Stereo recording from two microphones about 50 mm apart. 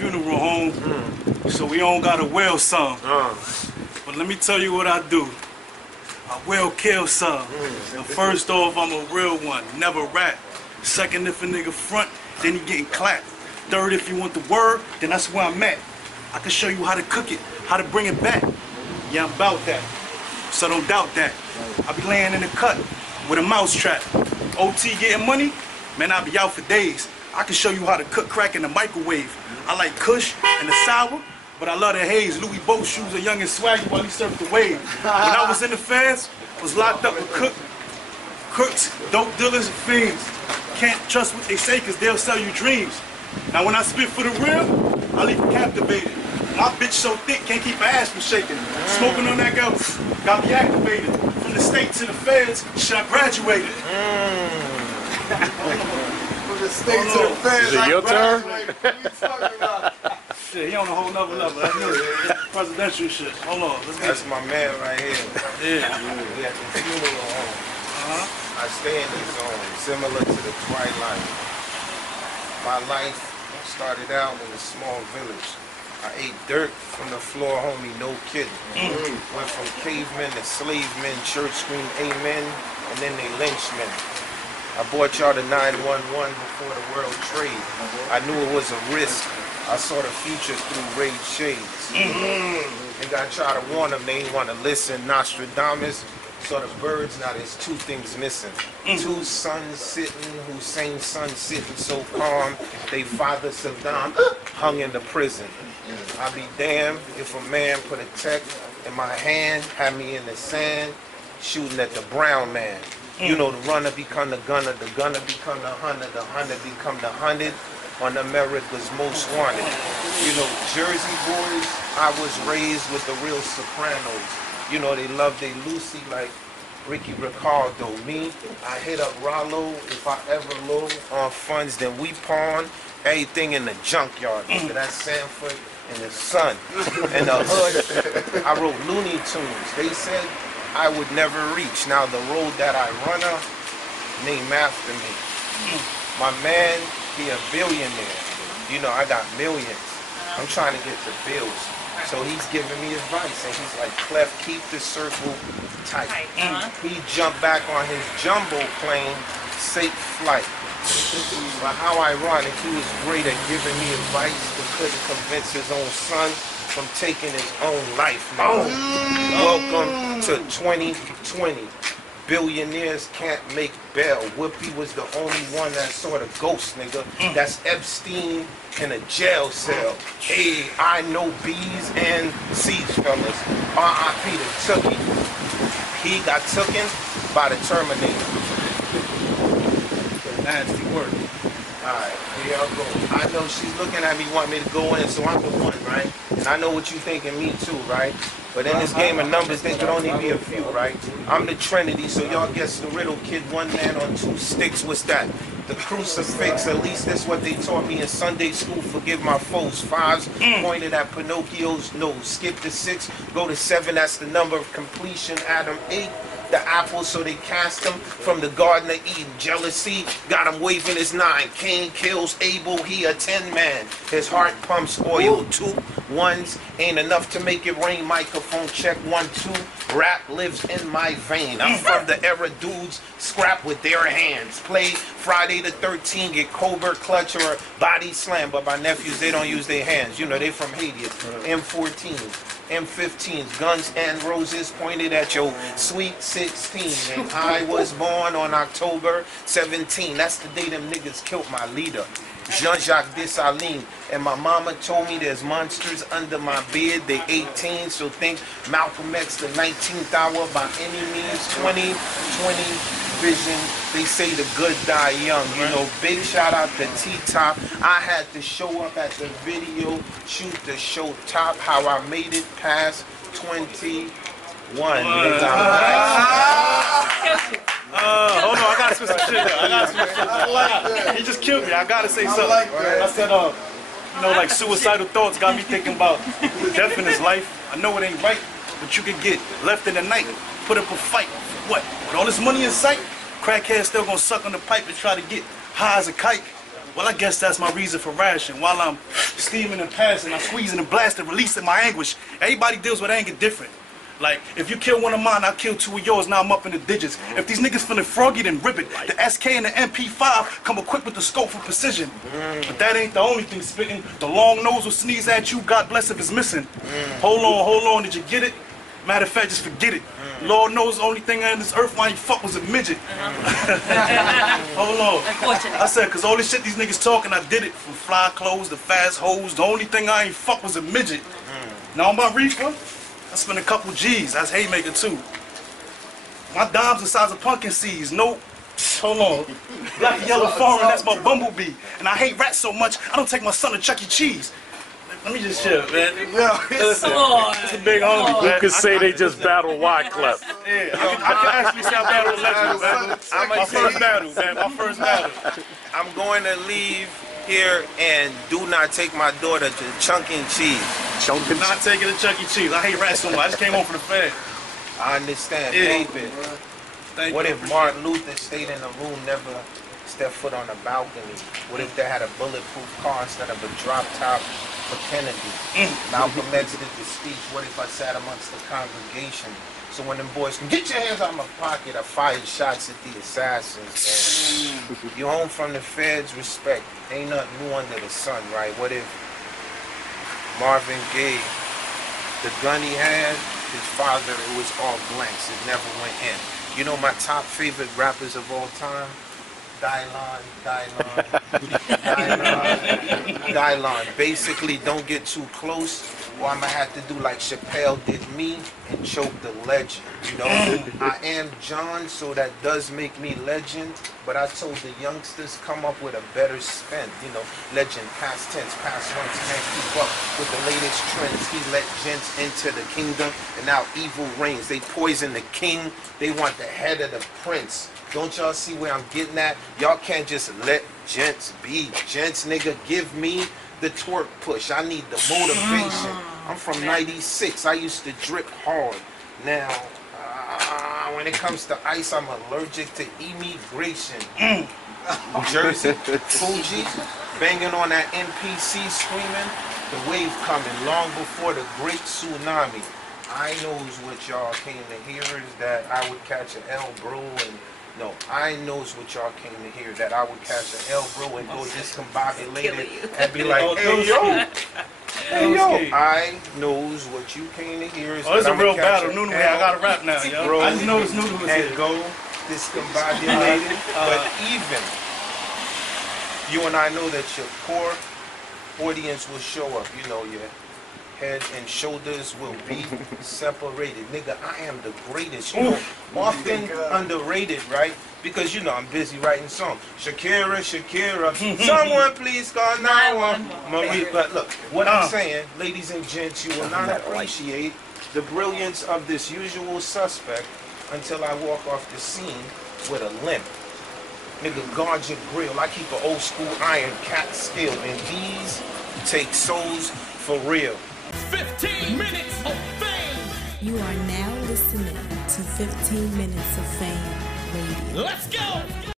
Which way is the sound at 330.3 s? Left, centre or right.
Centre.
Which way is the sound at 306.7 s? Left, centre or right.
Centre.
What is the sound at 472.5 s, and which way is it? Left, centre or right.
Speech, centre.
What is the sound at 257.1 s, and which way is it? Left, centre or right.
Speech, centre.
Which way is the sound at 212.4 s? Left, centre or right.
Centre.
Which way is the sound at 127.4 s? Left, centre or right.
Centre.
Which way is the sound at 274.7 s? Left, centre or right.
Centre.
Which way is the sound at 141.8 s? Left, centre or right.
Centre.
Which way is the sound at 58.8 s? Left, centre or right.
Right.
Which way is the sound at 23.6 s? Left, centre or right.
Centre.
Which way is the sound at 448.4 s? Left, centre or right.
Centre.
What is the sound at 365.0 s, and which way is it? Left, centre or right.
Speech, centre.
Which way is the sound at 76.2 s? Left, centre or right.
Centre.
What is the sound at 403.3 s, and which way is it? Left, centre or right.
Speech, centre.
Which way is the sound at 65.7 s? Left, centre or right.
Centre.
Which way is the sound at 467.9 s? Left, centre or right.
Centre.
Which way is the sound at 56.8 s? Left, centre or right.
Centre.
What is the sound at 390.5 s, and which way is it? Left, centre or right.
Speech, centre.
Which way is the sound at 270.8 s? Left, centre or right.
Centre.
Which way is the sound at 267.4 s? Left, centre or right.
Centre.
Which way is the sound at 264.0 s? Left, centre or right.
Centre.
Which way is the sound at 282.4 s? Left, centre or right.
Centre.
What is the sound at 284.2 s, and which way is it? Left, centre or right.
A man's voice, centre.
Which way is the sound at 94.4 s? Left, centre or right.
Centre.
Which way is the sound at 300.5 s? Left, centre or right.
Centre.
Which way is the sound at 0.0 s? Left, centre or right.
Centre.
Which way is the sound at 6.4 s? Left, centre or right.
Centre.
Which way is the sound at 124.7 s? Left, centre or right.
Centre.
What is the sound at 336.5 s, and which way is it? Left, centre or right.
A man's voice, centre.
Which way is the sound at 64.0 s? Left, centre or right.
Centre.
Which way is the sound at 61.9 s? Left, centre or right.
Centre.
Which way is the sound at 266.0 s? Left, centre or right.
Right.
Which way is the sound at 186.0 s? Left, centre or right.
Centre.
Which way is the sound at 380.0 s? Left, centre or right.
Centre.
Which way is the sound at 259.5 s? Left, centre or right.
Centre.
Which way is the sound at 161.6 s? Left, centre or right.
Centre.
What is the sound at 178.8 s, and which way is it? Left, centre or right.
Speech, centre.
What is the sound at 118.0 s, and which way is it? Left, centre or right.
Speech, centre.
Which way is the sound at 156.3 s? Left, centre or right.
Centre.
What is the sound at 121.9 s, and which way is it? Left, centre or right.
Speech, centre.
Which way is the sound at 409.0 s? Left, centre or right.
Centre.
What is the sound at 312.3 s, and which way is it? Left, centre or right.
Speech, centre.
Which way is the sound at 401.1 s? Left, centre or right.
Centre.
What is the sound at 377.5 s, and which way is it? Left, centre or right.
Speech, centre.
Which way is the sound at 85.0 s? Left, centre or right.
Centre.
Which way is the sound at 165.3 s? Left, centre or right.
Centre.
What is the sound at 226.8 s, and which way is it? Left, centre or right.
Speech, centre.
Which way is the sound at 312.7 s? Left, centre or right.
Centre.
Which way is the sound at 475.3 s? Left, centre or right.
Centre.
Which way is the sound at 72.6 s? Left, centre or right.
Centre.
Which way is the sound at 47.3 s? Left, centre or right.
Centre.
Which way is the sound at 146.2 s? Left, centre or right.
Centre.